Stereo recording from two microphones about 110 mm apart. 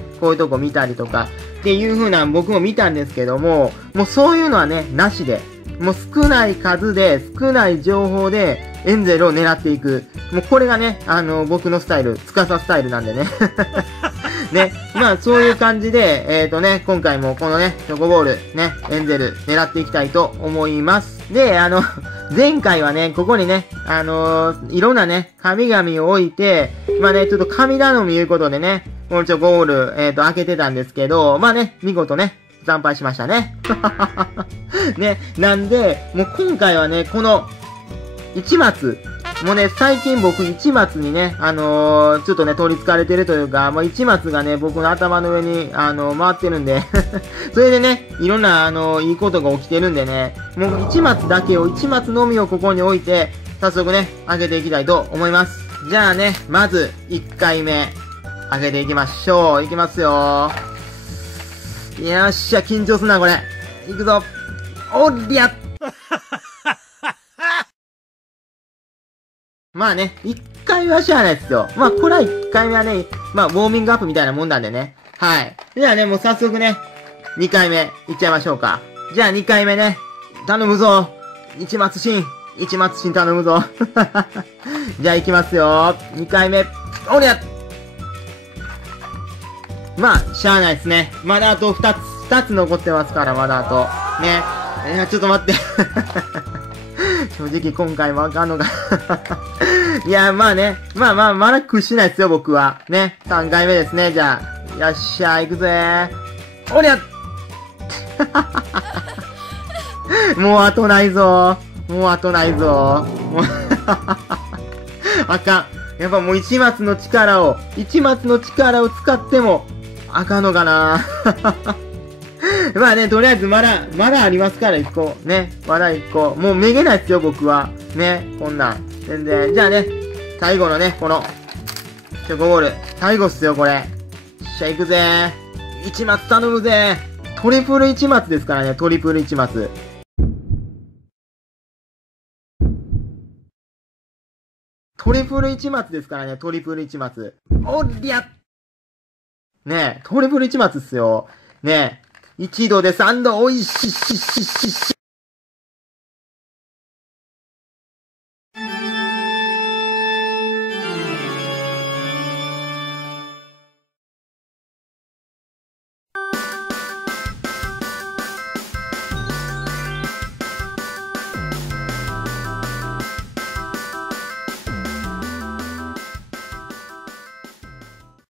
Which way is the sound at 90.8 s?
85° right.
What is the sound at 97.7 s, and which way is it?
Speech, 30° right (ahead or behind).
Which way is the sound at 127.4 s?
30° right (ahead or behind).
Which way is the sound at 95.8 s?
30° right (ahead or behind).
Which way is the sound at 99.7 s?
15° right (ahead or behind).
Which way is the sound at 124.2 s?
80° right.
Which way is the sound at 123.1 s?
50° right (ahead or behind).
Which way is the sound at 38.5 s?
20° right (ahead or behind).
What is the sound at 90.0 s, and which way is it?
Speech, 30° right (ahead or behind).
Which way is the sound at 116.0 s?
10° right (ahead or behind).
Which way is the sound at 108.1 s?
25° right (ahead or behind).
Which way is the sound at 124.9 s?
35° right (ahead or behind).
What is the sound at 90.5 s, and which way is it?
Speech, 50° right (ahead or behind).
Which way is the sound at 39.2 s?
Centre (ahead or behind).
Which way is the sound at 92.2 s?
35° right (ahead or behind).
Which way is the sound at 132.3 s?
35° right (ahead or behind).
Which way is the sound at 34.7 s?
55° right (ahead or behind).